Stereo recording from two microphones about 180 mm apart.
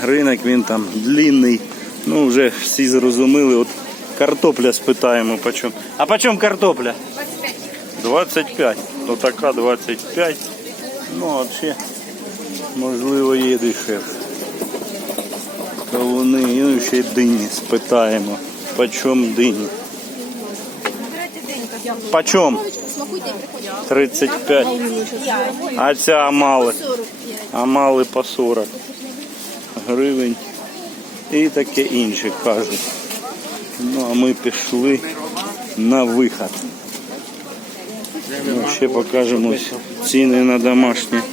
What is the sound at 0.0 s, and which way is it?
Speech, 15° left (ahead or behind).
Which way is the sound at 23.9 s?
5° left (ahead or behind).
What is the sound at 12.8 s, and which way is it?
Speech, 10° left (ahead or behind).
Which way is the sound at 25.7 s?
5° left (ahead or behind).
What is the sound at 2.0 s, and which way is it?
Speech, 5° left (ahead or behind).